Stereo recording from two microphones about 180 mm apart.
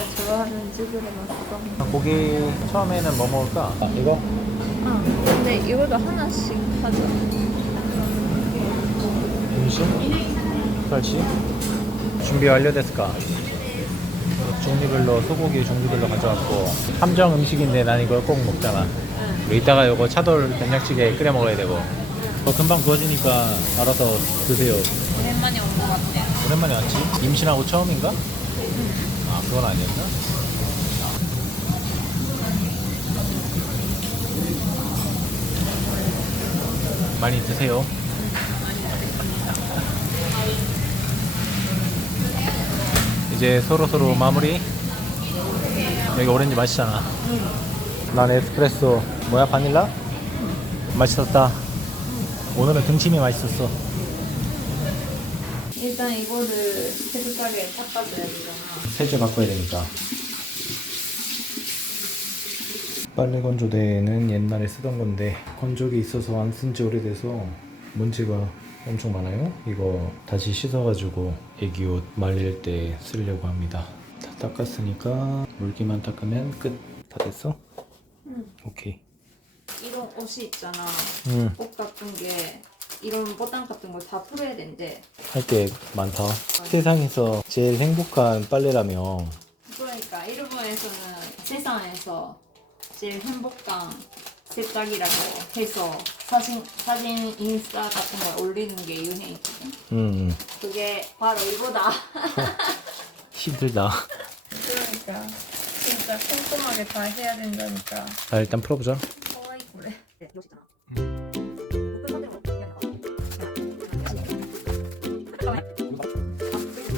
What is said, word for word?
좋아하는 찌개를 봤어. 고기 처음에는 뭐 먹을까? 아, 이거? 아, 근데 이것도 하나씩 하자. 분심? 그렇지. 준비 완료됐을까? 종류별로, 소고기 종류별로 가져왔고, 함정 음식인데 난 이걸 꼭 먹잖아. 응. 이따가 요거 차돌 된장찌개 끓여 먹어야 되고. 더 금방 구워지니까 알아서 드세요. 오랜만에 온 것 같아. 오랜만에 왔지? 임신하고 처음인가? 응. 아, 그건 아니었나? 많이 드세요. 이제 서로서로 마무리. 여기 오렌지 맛있잖아. 응. 난 에스프레소. 뭐야, 바닐라? 응. 맛있었다. 응. 오늘은 등심이 맛있었어. 일단 이거를 세숫하게 닦아줘야 되잖아. 세제 바꿔야 되니까. 빨래 건조대는 옛날에 쓰던 건데 건조기 있어서 안 쓴 지 오래돼서 먼지가 엄청 많아요. 이거 다시 씻어가지고 애기 옷 말릴 때 쓰려고 합니다. 다 닦았으니까 물기만 닦으면 끝. 다 됐어? 응. 오케이. 이런 옷이 있잖아. 응. 옷 같은 게 이런 보단 같은 걸 다 풀어야 된대. 할 게 많다. 어. 세상에서 제일 행복한 빨래라며. 그러니까 일본에서는 세상에서 제일 행복한 세탁이라고 해서 사진, 사진 인스타 같은 걸 올리는 게 유행이거든. 음. 그게 바로 이거다. 힘들다. 그러니까 진짜 꼼꼼하게 다 해야 된다니까. 자, 일단 풀어보자. 어이 그래. 네, 이거 있잖아.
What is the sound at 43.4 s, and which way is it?
Speech, centre (ahead or behind).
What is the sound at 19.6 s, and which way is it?
Speech, 5° right (ahead or behind).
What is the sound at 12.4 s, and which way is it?
Speech, 10° left (ahead or behind).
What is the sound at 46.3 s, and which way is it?
Speech, 5° right (ahead or behind).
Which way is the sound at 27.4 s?
30° right (ahead or behind).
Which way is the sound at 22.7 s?
30° left (ahead or behind).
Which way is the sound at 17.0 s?
5° left (ahead or behind).